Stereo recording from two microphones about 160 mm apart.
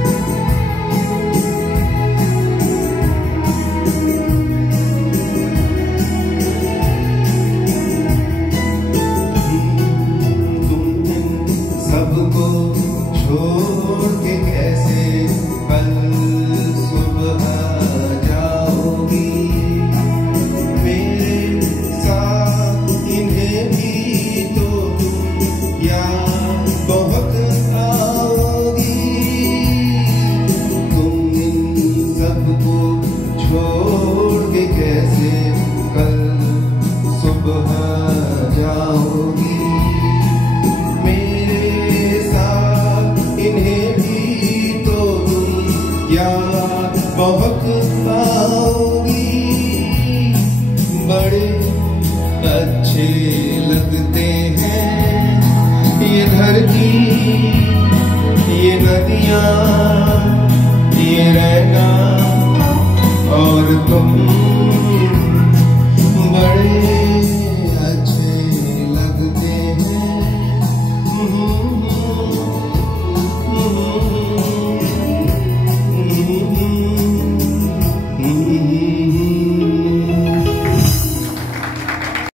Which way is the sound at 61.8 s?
50° left (ahead or behind).